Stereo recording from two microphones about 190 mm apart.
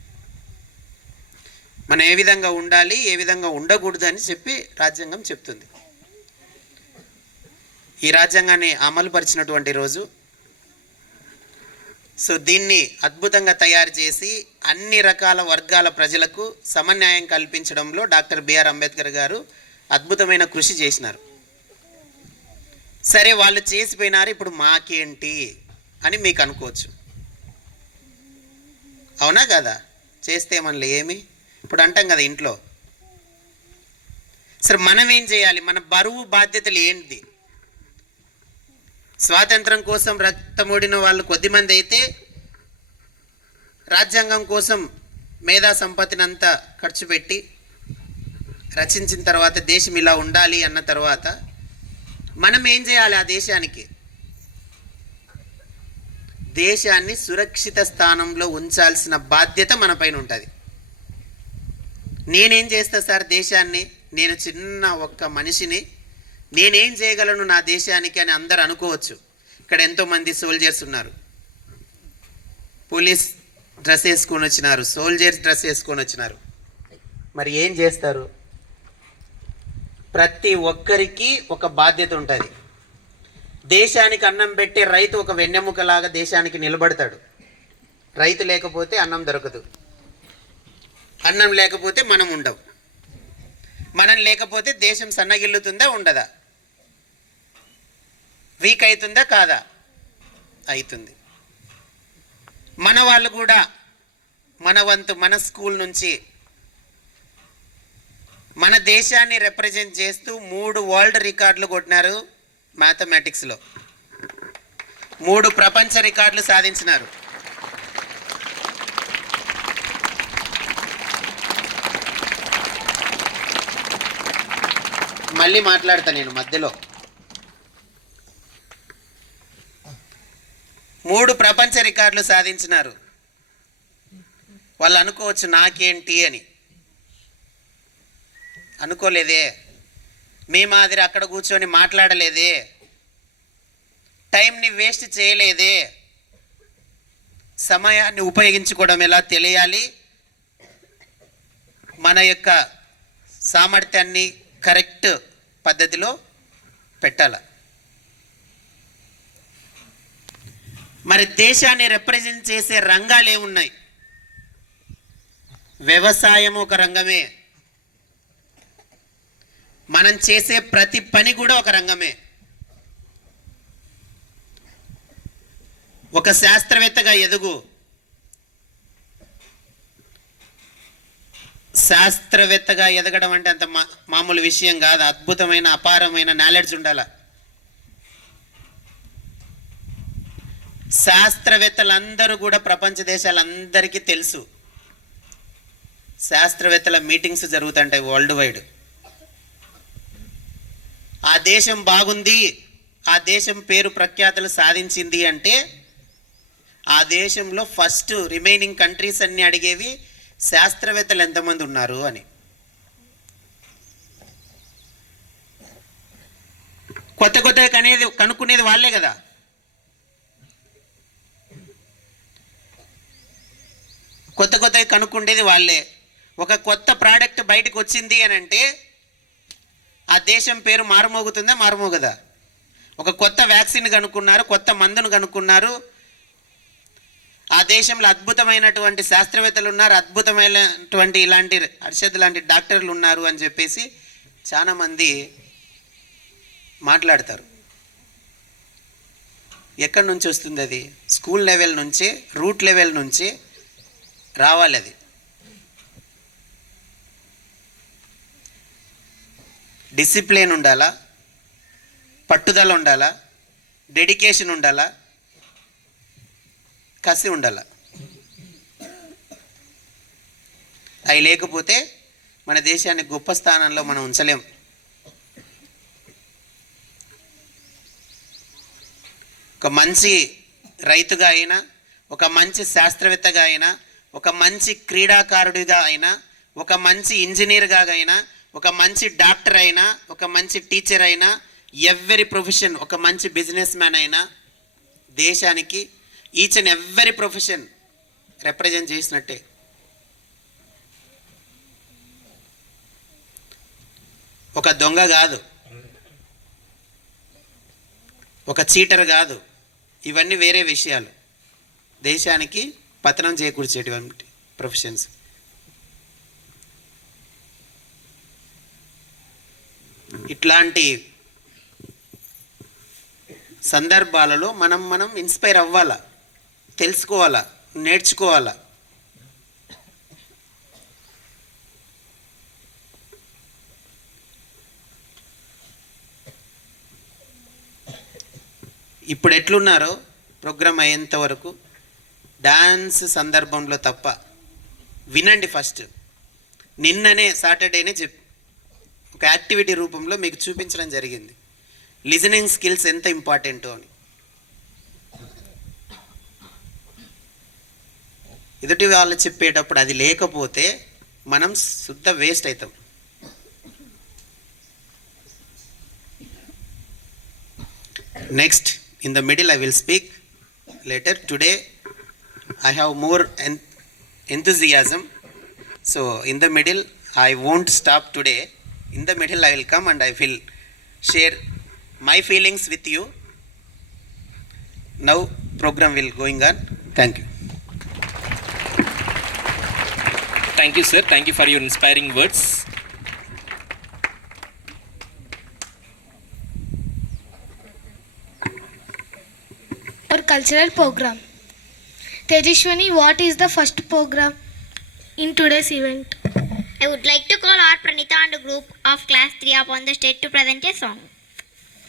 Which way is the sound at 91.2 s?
50° left (ahead or behind).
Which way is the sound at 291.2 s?
35° left (ahead or behind).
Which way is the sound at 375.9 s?
35° left (ahead or behind).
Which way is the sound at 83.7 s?
30° right (ahead or behind).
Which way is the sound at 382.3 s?
40° left (ahead or behind).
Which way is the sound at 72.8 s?
50° left (ahead or behind).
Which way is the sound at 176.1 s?
40° left (ahead or behind).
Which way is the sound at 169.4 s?
45° left (ahead or behind).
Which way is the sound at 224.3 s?
40° left (ahead or behind).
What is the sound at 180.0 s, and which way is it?
Hiss, 40° left (ahead or behind).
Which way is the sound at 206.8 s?
40° left (ahead or behind).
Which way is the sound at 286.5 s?
40° left (ahead or behind).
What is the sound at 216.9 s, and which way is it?
Speech, 40° left (ahead or behind).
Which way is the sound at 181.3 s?
40° left (ahead or behind).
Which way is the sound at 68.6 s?
50° left (ahead or behind).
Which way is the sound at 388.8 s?
45° left (ahead or behind).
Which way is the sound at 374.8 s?
35° left (ahead or behind).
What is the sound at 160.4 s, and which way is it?
A man's voice, 40° left (ahead or behind).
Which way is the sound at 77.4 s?
20° right (ahead or behind).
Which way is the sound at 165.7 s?
35° left (ahead or behind).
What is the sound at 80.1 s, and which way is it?
A man's voice, 30° right (ahead or behind).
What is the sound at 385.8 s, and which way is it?
Speech, 40° left (ahead or behind).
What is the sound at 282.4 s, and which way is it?
A man's voice, 40° left (ahead or behind).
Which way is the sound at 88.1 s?
20° right (ahead or behind).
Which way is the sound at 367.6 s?
40° left (ahead or behind).